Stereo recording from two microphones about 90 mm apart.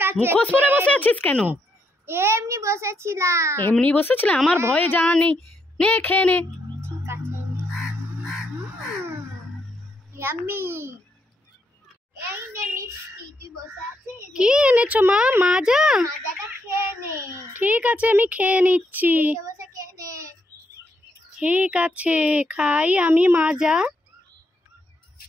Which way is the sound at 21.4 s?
15° right (ahead or behind).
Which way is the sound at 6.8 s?
25° right (ahead or behind).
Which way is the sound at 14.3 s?
10° right (ahead or behind).